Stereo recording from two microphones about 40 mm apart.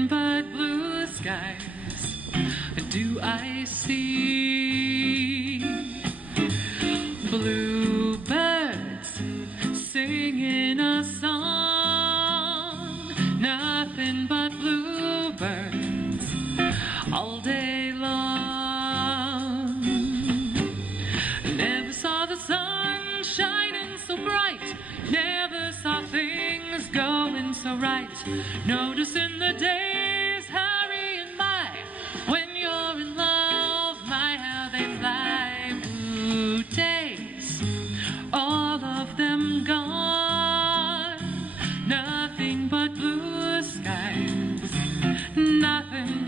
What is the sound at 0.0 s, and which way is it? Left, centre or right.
Music, right.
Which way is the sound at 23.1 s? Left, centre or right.
Right.